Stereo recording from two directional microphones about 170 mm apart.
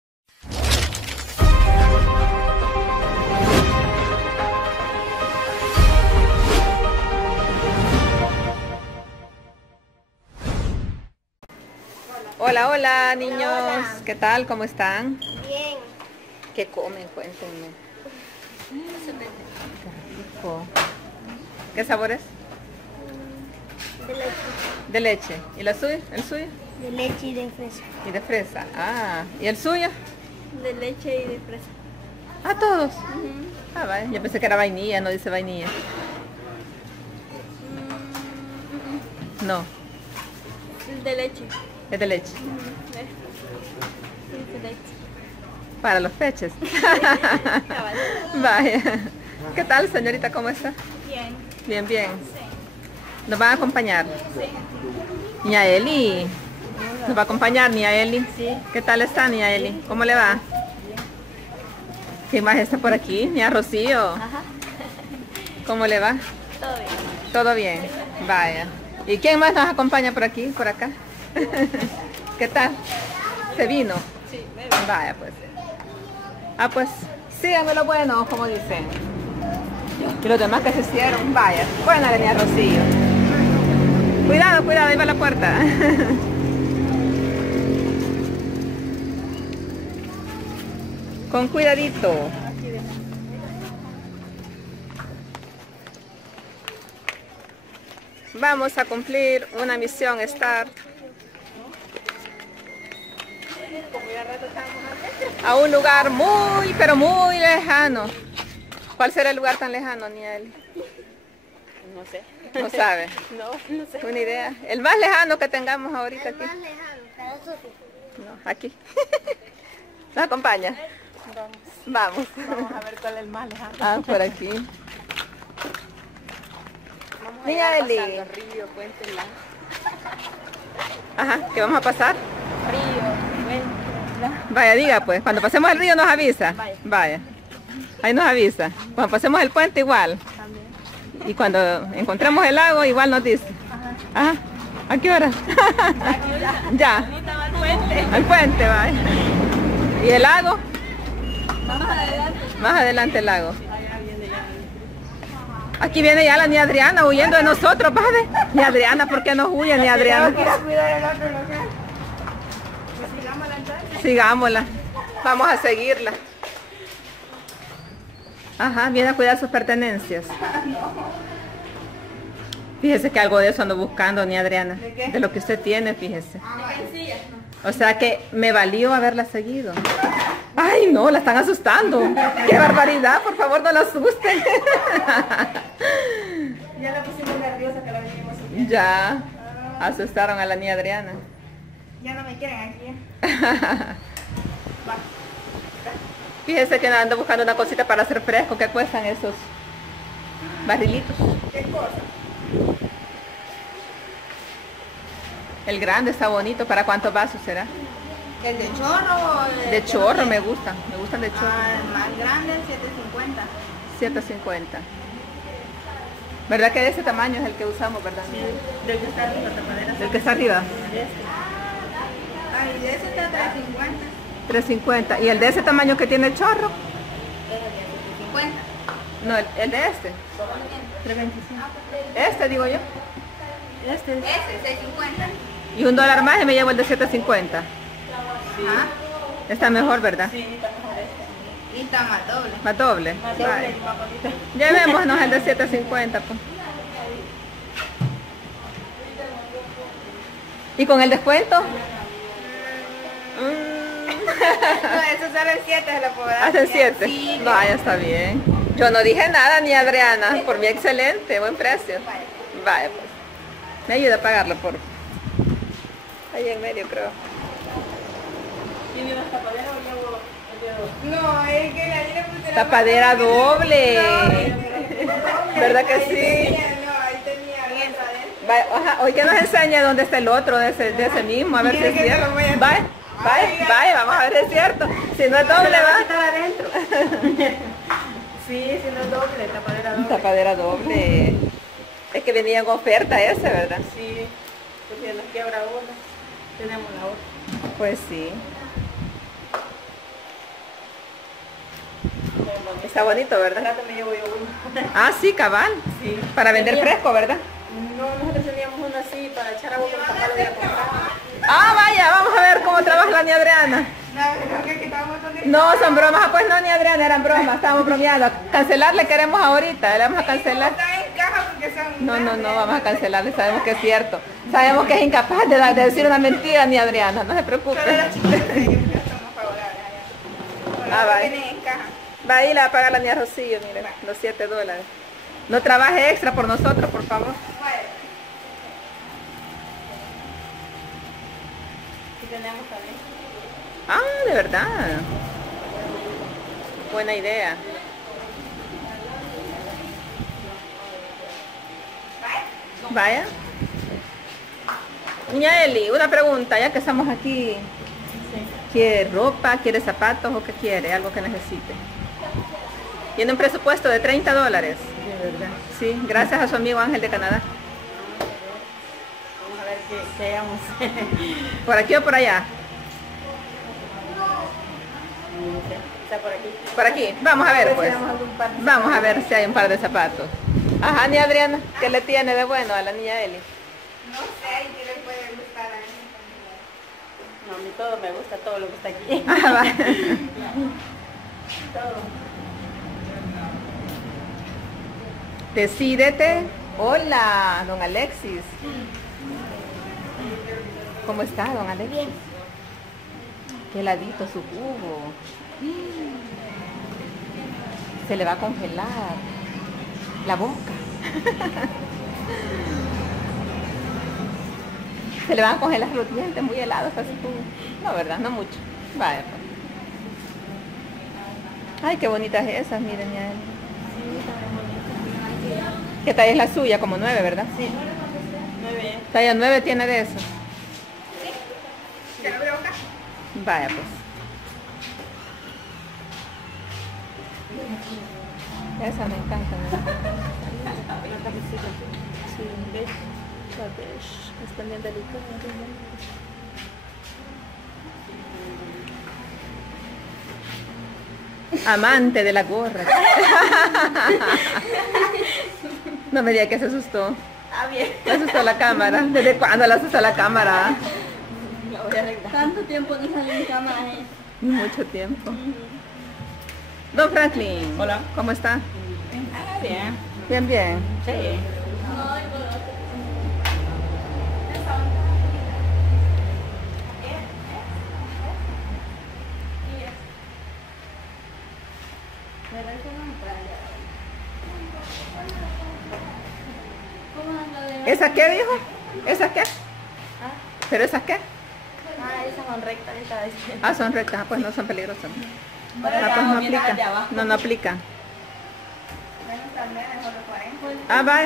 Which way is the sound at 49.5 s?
5° left (ahead or behind).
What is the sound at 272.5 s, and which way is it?
Speech, 5° left (ahead or behind).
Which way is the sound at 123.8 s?
20° left (ahead or behind).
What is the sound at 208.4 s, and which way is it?
A woman's voice, 30° left (ahead or behind).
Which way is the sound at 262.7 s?
Centre (ahead or behind).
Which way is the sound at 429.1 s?
5° left (ahead or behind).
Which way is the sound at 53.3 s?
5° left (ahead or behind).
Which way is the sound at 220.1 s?
10° left (ahead or behind).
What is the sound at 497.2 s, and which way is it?
Speech, centre (ahead or behind).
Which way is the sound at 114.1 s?
Centre (ahead or behind).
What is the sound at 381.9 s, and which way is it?
A woman's voice, 5° left (ahead or behind).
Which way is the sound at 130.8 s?
Centre (ahead or behind).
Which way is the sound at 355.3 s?
Centre (ahead or behind).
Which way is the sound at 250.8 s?
5° left (ahead or behind).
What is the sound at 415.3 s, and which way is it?
A woman's voice, 5° left (ahead or behind).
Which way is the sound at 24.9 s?
5° left (ahead or behind).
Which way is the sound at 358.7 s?
5° left (ahead or behind).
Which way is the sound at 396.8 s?
15° left (ahead or behind).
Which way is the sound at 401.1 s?
Centre (ahead or behind).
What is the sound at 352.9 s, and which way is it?
A woman's voice, centre (ahead or behind).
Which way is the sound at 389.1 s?
5° right (ahead or behind).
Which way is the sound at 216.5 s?
Centre (ahead or behind).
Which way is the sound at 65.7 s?
Centre (ahead or behind).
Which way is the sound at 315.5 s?
10° right (ahead or behind).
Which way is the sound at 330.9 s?
15° left (ahead or behind).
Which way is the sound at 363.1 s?
Centre (ahead or behind).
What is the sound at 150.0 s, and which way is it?
A woman's voice, 5° right (ahead or behind).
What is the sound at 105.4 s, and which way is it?
Speech, centre (ahead or behind).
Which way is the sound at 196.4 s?
5° right (ahead or behind).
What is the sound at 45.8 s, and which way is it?
A woman's voice, 5° left (ahead or behind).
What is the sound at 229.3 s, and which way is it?
A woman's voice, 5° left (ahead or behind).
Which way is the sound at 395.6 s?
5° right (ahead or behind).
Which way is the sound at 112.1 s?
Centre (ahead or behind).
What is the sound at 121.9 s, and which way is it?
Speech, 15° left (ahead or behind).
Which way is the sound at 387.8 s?
5° right (ahead or behind).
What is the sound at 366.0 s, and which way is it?
A woman's voice, centre (ahead or behind).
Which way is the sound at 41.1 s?
5° right (ahead or behind).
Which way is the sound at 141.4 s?
Centre (ahead or behind).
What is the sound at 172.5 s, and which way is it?
A woman's voice, centre (ahead or behind).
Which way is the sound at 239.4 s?
5° left (ahead or behind).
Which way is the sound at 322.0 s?
5° right (ahead or behind).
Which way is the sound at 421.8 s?
5° left (ahead or behind).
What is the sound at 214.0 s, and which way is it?
A woman's voice, centre (ahead or behind).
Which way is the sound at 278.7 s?
15° left (ahead or behind).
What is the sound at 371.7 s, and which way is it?
A woman's voice, centre (ahead or behind).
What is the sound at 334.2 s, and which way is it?
A woman's voice, 10° left (ahead or behind).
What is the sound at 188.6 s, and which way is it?
A woman's voice, centre (ahead or behind).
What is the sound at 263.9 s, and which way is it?
A woman's voice, 10° left (ahead or behind).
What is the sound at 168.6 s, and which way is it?
A woman's voice, 5° left (ahead or behind).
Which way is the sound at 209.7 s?
5° left (ahead or behind).